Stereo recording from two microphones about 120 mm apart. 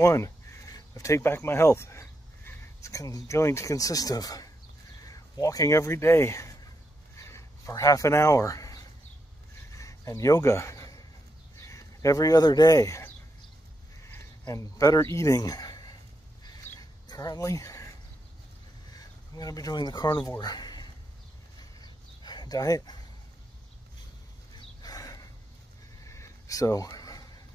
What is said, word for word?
one of Take Back My Health. It's going to consist of walking every day for half an hour and yoga every other day and better eating. Currently, I'm going to be doing the carnivore diet. So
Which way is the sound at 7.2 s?
25° left (ahead or behind).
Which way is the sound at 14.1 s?
25° left (ahead or behind).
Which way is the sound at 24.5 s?
35° left (ahead or behind).